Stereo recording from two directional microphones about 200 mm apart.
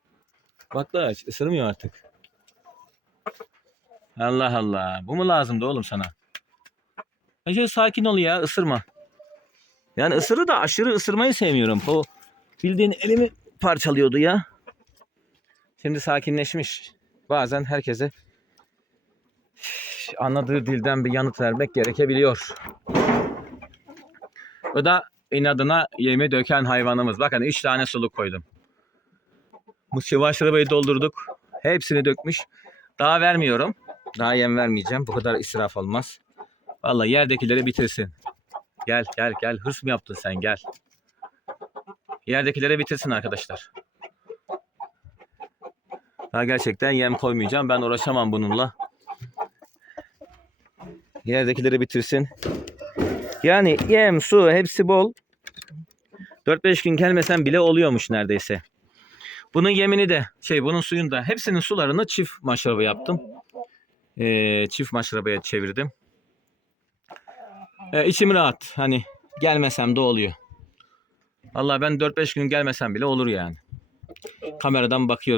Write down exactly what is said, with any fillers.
Bak la aç, ısırmıyor artık. Allah Allah. Bu mu lazımdı oğlum sana? Şöyle sakin ol ya, ısırma. Yani ısırı da aşırı ısırmayı sevmiyorum. O bildiğin elimi parçalıyordu ya. Şimdi sakinleşmiş. Bazen herkese anladığı dilden bir yanıt vermek gerekebiliyor. O da inadına yemi döken hayvanımız. Bakın üç tane suluk koydum. Mısır arabayı doldurduk. Hepsini dökmüş. Daha vermiyorum. Daha yem vermeyeceğim. Bu kadar israf olmaz. Vallahi yerdekileri bitirsin. Gel gel gel. Hırs mı yaptın sen? Gel. Yerdekileri bitirsin arkadaşlar. Daha gerçekten yem koymayacağım. Ben uğraşamam bununla. Yerdekileri bitirsin. Yani yem, su hepsi bol. dört beş gün gelmesen bile oluyormuş neredeyse. Bunun yemini de, şey bunun suyunu da, hepsinin sularını çift maşraba yaptım. Ee, çift maşrabaya çevirdim. Ee, içim rahat. Hani gelmesem de oluyor. Vallahi ben dört beş gün gelmesem bile olur yani. Kameradan bakıyorum.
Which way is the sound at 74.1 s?
40° left (ahead or behind).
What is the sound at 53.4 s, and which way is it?
Speech, 10° left (ahead or behind).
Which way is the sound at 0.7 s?
25° right (ahead or behind).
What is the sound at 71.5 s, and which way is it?
Speech, 5° left (ahead or behind).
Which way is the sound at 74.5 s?
40° left (ahead or behind).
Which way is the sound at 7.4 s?
35° left (ahead or behind).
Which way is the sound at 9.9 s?
15° left (ahead or behind).